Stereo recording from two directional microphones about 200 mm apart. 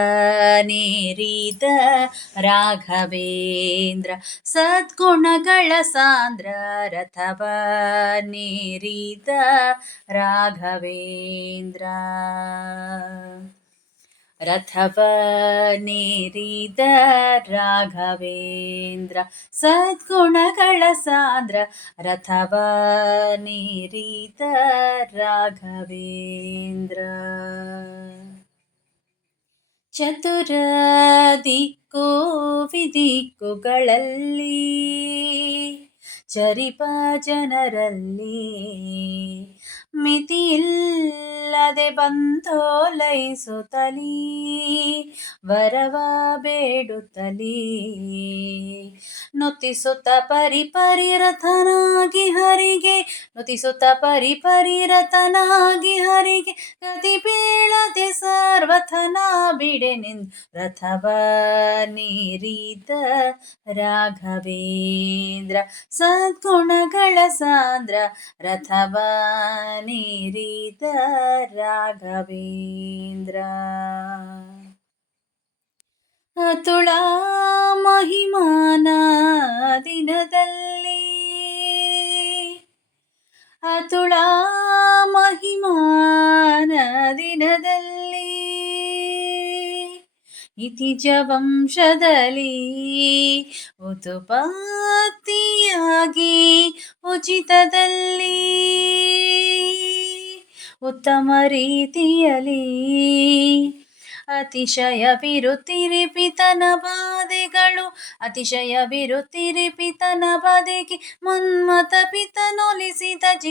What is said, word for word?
ನೇರಿದ ರಾಘವೇಂದ್ರ ಸದ್ಗುಣಗಳ ಸಾಂದ್ರ ರಥವ ನೇರಿದ ರಾಘವೇಂದ್ರ ರಥವ ನೇರಿದ ರಾಘವೇಂದ್ರ ಸದ್ಗುಣಗಳ ಸಾಂದ್ರ ರಥವ ನೇರಿದ ರಾಘವೇಂದ್ರ ಚತುರ ದಿಕ್ಕು ವಿದಿಕ್ಕುಗಳಲ್ಲಿ ಚರಿಪ ಜನರಲ್ಲಿ ಮಿತಿಯಿಲ್ಲದೆ ಬಂದೋಲೈಸುತ್ತಲೀ ವರವ ಬೇಡುತ್ತಲೀ ನುತಿಸುತ್ತ ಪರಿ ಪರಿರಥನಾಗಿ ಹರಿಗೆ ನುತಿಸುತ್ತ ಪರಿ ಪರಿರಥನಾಗಿ ಹರಿಗೆ ಗತಿ ಬೀಳದೆ ಸರ್ವಥನ ಬಿಡೆನೆಂದು ರಥವ ನೇರಿದ ರಾಘವೇಂದ್ರ ಸದ್ಗುಣಗಳ ಸಾಂದ್ರ ರಥವ ನೇರಿದ ರಾಘವೇಂದ್ರ ಅತುಳ ಮಹಿಮಾನ ದಿನದಲ್ಲಿ ಅತುಳ ಮಹಿಮಾನ ದಿನದಲ್ಲಿ ಇತಿಜ ವಂಶದಲ್ಲಿ ಉತುಪತ್ತಿಯಾಗಿ ಉಚಿತದಲ್ಲಿ ಉತ್ತಮ ರೀತಿಯಲ್ಲಿ ಅತಿಶಯವಿರುತ್ತಿರಿಪಿತನ ಬಾಧೆಗಳು ಅತಿಶಯವಿರುತ್ತಿರಿಪಿತನ ಬಾಧೆಗೆ ಮನ್ಮಥ ಪಿತನೊಲಿಸಿದ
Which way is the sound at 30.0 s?
15° left (ahead or behind).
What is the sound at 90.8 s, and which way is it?
Speech, 10° left (ahead or behind).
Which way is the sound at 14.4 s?
20° left (ahead or behind).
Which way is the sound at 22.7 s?
15° left (ahead or behind).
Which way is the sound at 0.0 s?
5° right (ahead or behind).